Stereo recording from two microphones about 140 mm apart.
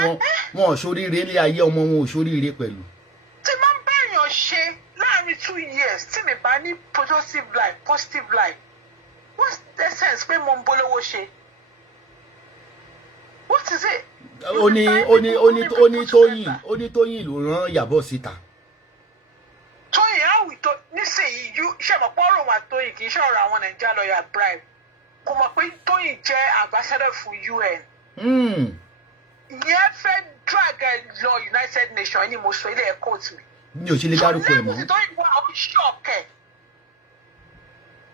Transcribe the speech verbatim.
wọn wọn ò ṣoríire ilé ayé ọmọ wọn ò ṣoríire pẹ̀lú. tí máa ń bá èèyàn ṣe láàrin two years tí mi bá ní productive life positive life what's the sense pé mo ń bolówó ṣe what is it. ó ní ó ní ó ní ó ní Tóyìn ó ní Tóyìn ló rán Ìyábọ̀ síta. Tóyìn áwì tó nísìnyí yú ṣàmọ̀pọ̀ ọ̀rọ̀ wà Tóyìn kì í ṣọ̀rọ̀ àwọn Nàìjíríà lọ́ọ̀yà bribe kò mọ̀ pé Tóyìn jẹ́ ambassador fún U N. ìyẹn fẹ́ drag lọ United Nations ni mo sọ ilé ẹ̀ court mi. mi ò ṣe lè dárúkọ ẹ̀ mọ́. Tóyìn wà ó ṣọ̀kẹ́.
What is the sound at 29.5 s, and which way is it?
Speech, 80° right.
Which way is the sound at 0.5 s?
Centre (ahead or behind).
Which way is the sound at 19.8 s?
75° right (ahead or behind).